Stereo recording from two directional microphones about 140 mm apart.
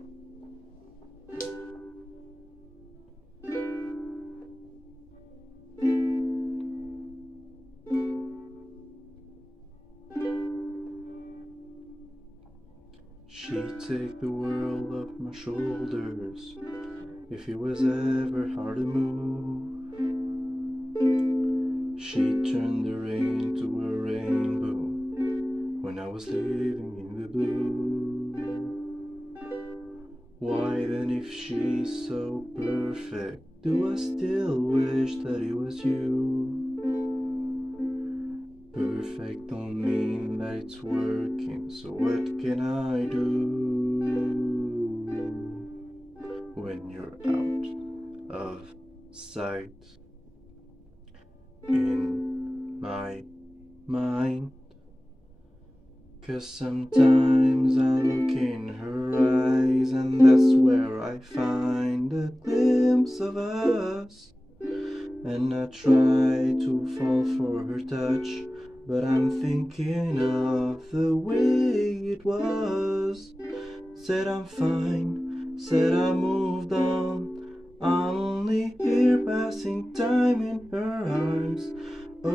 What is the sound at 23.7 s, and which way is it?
Music, 5° right (ahead or behind).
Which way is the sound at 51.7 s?
5° right (ahead or behind).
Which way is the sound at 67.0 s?
25° right (ahead or behind).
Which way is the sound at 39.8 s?
5° right (ahead or behind).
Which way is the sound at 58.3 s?
Centre (ahead or behind).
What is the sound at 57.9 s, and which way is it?
Music, 25° right (ahead or behind).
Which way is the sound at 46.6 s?
5° right (ahead or behind).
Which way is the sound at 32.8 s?
5° right (ahead or behind).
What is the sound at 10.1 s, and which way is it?
Music, 15° left (ahead or behind).